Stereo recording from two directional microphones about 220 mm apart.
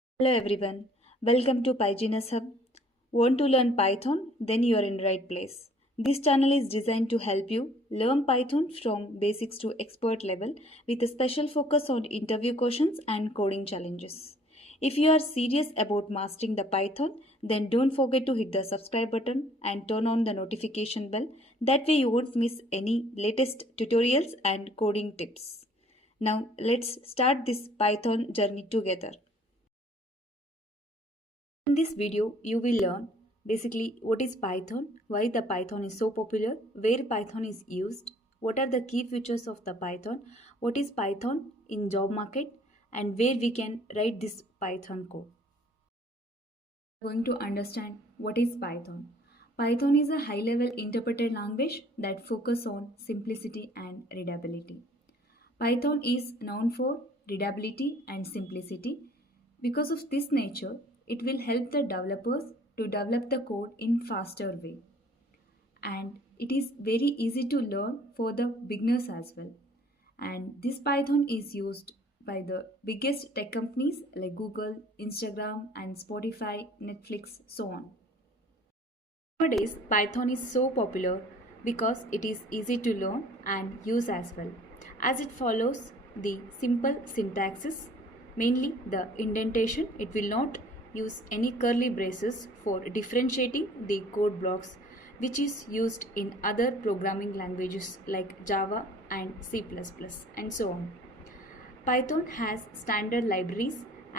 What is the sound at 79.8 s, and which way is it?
A woman's voice, 35° left (ahead or behind).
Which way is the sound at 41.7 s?
30° left (ahead or behind).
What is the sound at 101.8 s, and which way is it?
A woman's voice, 35° left (ahead or behind).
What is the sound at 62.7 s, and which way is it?
A woman's voice, 45° left (ahead or behind).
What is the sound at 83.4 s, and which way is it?
A woman's voice, 35° left (ahead or behind).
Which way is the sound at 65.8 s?
45° left (ahead or behind).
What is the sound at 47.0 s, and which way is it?
A woman's voice, 45° left (ahead or behind).